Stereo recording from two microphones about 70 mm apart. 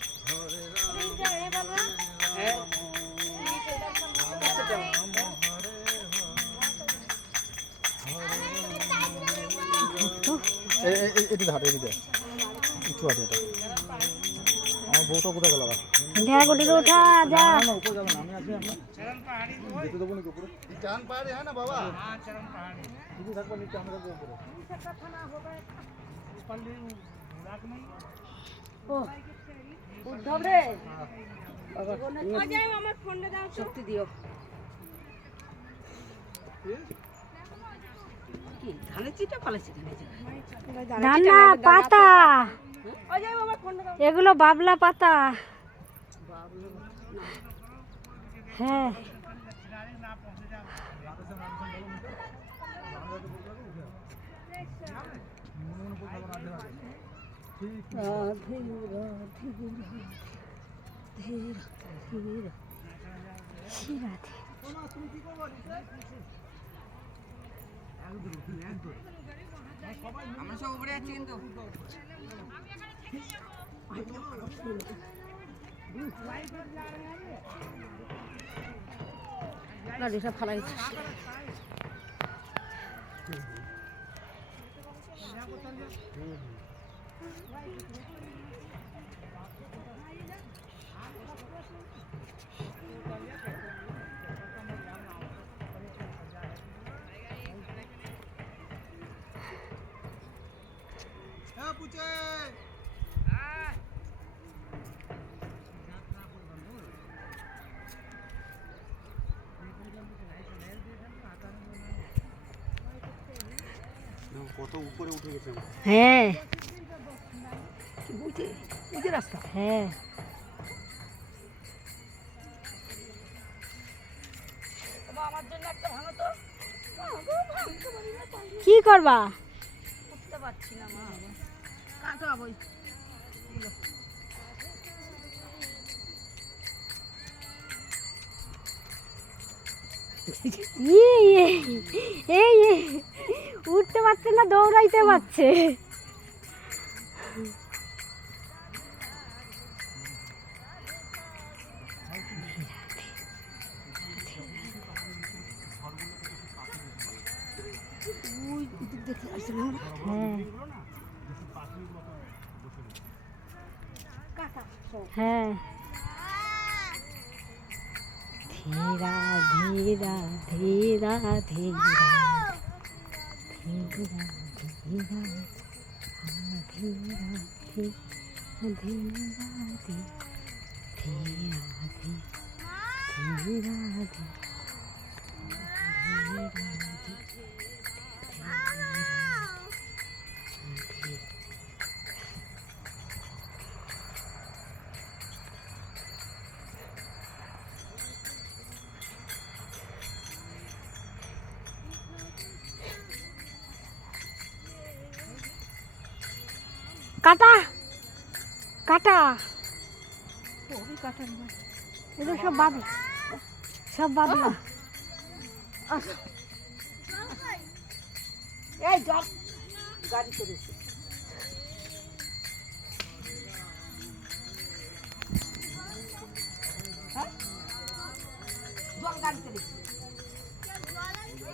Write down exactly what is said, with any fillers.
এটি ধারে এদিকে একটু আছে এটা আমার বউটা কোথায় গেল ঢেয়া কোটিতে ওঠা যা না উপরে যাবে না আমি আছি আমরা চরণ পাহাড়ি যেতে দেবো না উপরে চরণ পাহাড়ি है ना बाबा हां चरণ पाहाड़ी इधर থাকবো নিচে আমরা যাবো উপরে सबका खाना होगा पल्ली रात में ओ উদ্ধব রে ও যাই আমার ফোনটা দাও শক্তি দিও কি ধানের চিটা পালাইছে ধান না পাতা ও যাই আমার ফোনটা দাও এগুলো বাবলা পাতা বাবলা হ্যাঁ রাধে রাধে ধীর ধীর রাধে ওমা তুমি কি করব একদম একদম আমরা সব উপরে আছি কিন্তু আমি এখানে থেকে যাব না দেখা ফালাই पूछे हां यात्रा पर बंधु কত উপরে উঠে গেছে হ্যাঁ বুঝে বুঝে রাস্তা হ্যাঁ বাবা আমার জন্য একটা ভাঙো তো কি করবা উঠতে পারছি না মা কাটো বই এই উঠতে পারছে না দৌড়াইতে পারছে হ্যাঁ ধীরা ধীরা ধীরা ধীরা ধীরা ধীরা ধীরা ধীরা ধীরা কাটা কাটা ওই কাটা এগুলো সব বাবলা সব বাবলা এই জব গাড়ি করেছে হ্যাঁ জল গাড়ি করেছে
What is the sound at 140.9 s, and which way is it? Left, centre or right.
A child's voice, centre.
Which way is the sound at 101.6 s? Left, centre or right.
Left.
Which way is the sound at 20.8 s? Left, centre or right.
Centre.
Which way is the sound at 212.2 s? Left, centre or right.
Right.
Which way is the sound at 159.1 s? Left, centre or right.
Centre.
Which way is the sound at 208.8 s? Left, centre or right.
Right.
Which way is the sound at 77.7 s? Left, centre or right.
Centre.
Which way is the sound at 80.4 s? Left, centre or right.
Left.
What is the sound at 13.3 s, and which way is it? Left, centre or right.
Music, right.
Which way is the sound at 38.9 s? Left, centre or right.
Centre.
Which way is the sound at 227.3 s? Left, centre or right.
Left.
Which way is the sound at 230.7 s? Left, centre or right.
Left.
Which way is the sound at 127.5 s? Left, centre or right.
Right.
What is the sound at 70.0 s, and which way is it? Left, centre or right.
Speech, centre.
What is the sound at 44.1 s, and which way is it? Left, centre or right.
Speech, centre.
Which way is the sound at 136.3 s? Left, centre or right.
Left.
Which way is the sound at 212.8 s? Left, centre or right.
Left.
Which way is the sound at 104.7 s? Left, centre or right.
Left.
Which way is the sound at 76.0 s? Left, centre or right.
Left.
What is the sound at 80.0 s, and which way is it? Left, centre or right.
Speech, left.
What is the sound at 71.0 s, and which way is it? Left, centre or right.
Speech, right.